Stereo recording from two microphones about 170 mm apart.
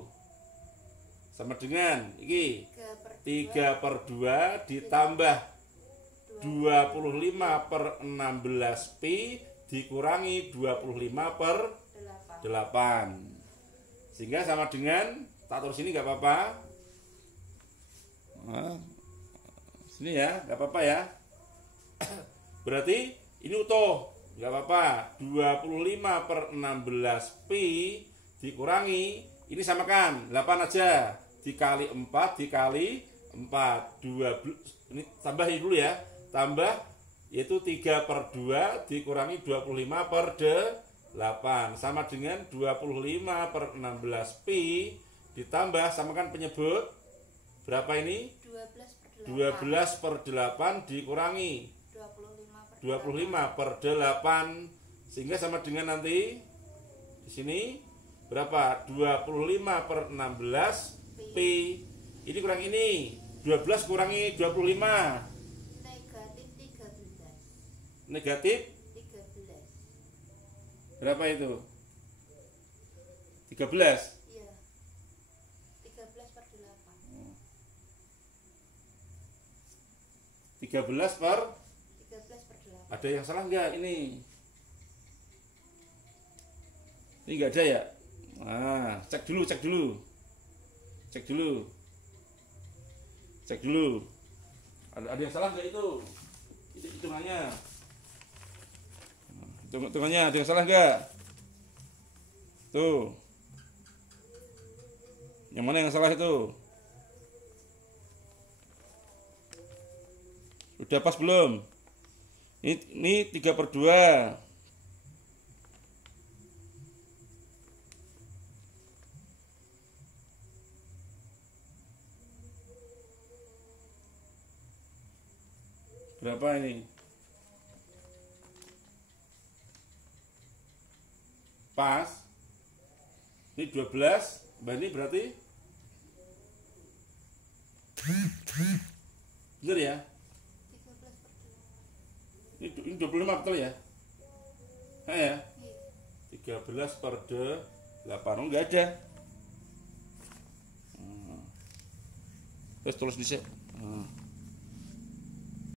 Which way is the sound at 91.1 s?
65° right (ahead or behind).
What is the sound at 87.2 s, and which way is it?
Speech, 65° right (ahead or behind).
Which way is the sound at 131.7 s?
50° right (ahead or behind).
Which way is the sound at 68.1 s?
55° right (ahead or behind).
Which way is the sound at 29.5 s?
45° right (ahead or behind).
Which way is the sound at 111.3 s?
40° right (ahead or behind).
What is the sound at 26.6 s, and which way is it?
Speech, 15° right (ahead or behind).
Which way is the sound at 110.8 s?
45° right (ahead or behind).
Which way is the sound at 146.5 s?
50° right (ahead or behind).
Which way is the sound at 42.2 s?
45° right (ahead or behind).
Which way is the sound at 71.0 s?
60° right (ahead or behind).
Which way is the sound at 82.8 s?
50° right (ahead or behind).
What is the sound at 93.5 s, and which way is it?
Speech, 55° right (ahead or behind).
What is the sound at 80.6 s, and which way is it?
Speech, 55° right (ahead or behind).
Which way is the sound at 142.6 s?
55° right (ahead or behind).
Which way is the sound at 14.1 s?
50° right (ahead or behind).